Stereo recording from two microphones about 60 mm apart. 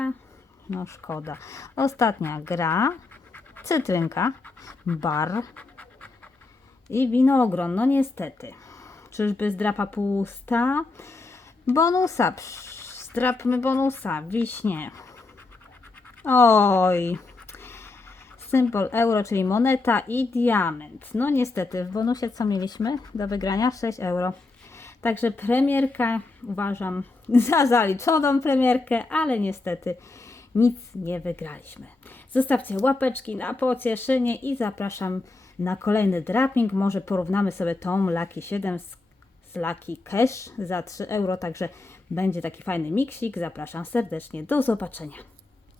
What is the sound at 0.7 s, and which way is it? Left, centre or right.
Speech, left.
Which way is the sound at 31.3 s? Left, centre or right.
Left.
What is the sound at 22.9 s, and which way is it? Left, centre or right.
Speech, left.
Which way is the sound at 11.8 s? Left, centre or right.
Left.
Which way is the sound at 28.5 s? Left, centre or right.
Left.